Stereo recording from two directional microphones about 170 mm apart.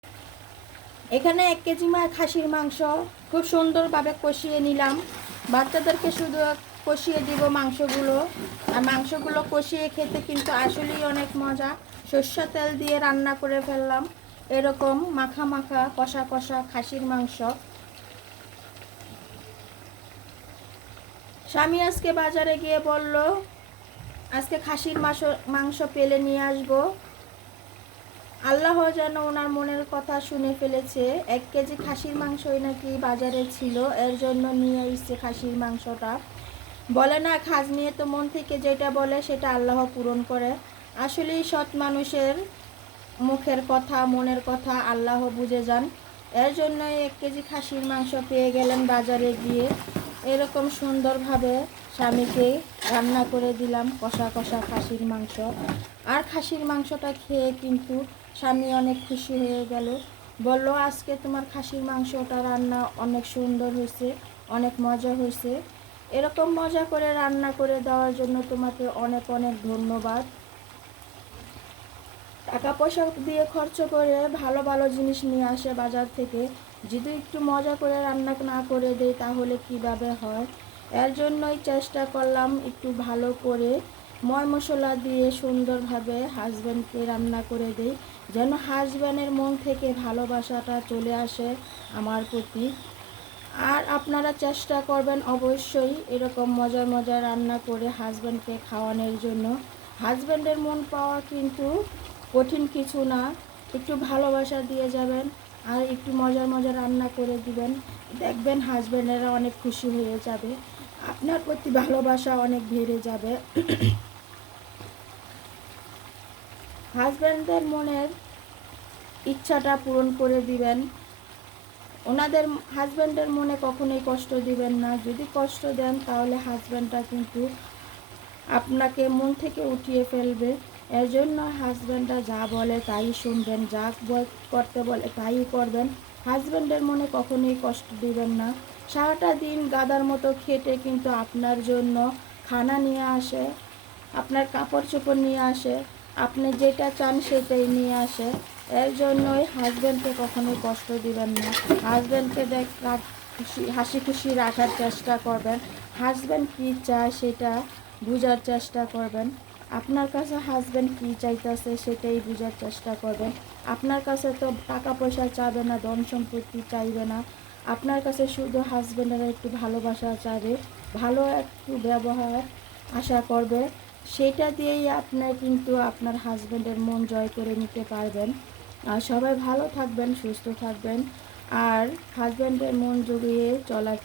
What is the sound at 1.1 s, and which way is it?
A woman's voice, 35° left (ahead or behind).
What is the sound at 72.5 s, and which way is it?
Speech, 35° left (ahead or behind).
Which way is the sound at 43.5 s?
35° left (ahead or behind).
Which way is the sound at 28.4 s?
35° left (ahead or behind).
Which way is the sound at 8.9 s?
20° left (ahead or behind).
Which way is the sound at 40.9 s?
35° left (ahead or behind).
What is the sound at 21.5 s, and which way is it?
A woman's voice, 30° left (ahead or behind).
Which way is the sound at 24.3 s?
35° left (ahead or behind).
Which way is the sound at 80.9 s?
35° left (ahead or behind).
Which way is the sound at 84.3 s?
30° left (ahead or behind).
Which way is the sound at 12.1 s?
20° left (ahead or behind).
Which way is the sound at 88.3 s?
35° left (ahead or behind).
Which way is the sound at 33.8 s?
35° left (ahead or behind).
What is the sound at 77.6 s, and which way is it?
Speech, 40° left (ahead or behind).